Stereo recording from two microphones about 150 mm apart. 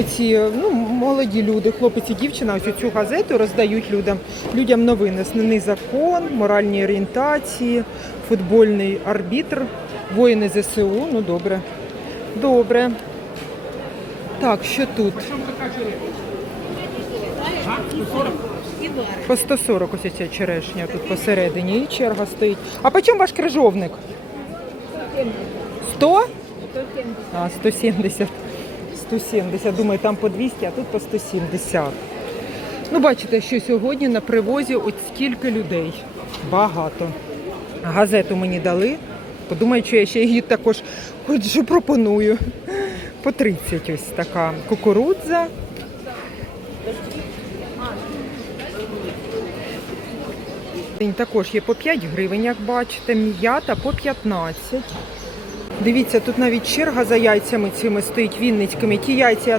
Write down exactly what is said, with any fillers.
Ці ну, молоді люди, хлопець і дівчина, ось цю газету роздають людям, людям новини. Основний закон, моральні орієнтації, футбольний арбітр, воїни ЗСУ. Ну, добре. Добре. Так, що тут? По сто сорок ось ця черешня тут посередині. І черга стоїть. А по чому ваш крижовник? сто? А, сто сімдесят. сто сімдесят. Думаю, там по двісті, а тут по сто сімдесят. Ну, бачите, що сьогодні на привозі от стільки людей. Багато. Газету мені дали. Подумаю, що я ще її також ходжу, пропоную. По тридцять ось така кукурудза. Також є по п'ять гривень, як бачите, м'ята по п'ятнадцять. Дивіться, тут навіть черга за яйцями цими стоїть вінницькими. Ті яйця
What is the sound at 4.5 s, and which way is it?
Speech, 30° left (ahead or behind).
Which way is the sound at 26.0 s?
5° right (ahead or behind).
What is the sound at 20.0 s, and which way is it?
Speech, 10° left (ahead or behind).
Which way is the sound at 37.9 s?
10° left (ahead or behind).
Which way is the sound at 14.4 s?
20° left (ahead or behind).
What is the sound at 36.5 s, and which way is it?
Speech, 35° left (ahead or behind).